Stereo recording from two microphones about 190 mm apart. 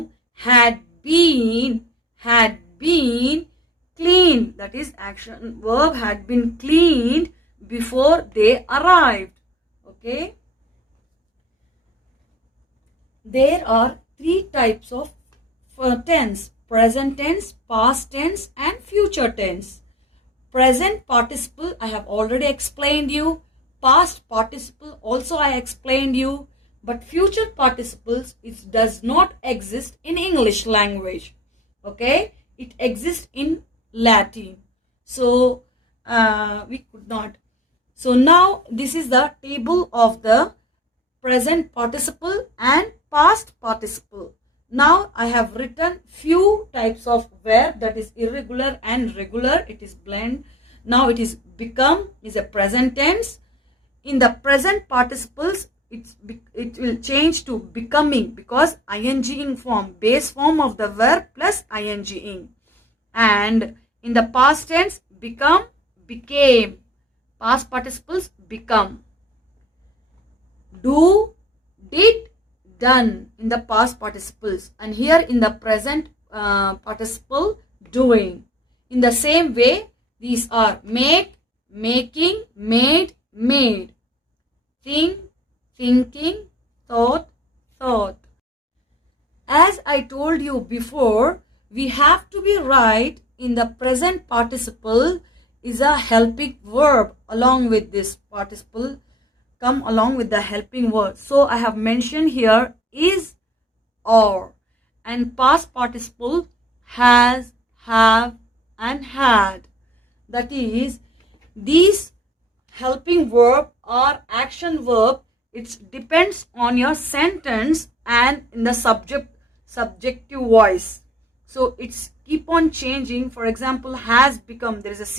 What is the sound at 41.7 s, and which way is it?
A woman's voice, 25° left (ahead or behind).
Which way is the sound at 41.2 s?
35° left (ahead or behind).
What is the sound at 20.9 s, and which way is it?
A woman's voice, 35° left (ahead or behind).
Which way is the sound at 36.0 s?
20° left (ahead or behind).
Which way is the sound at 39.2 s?
20° left (ahead or behind).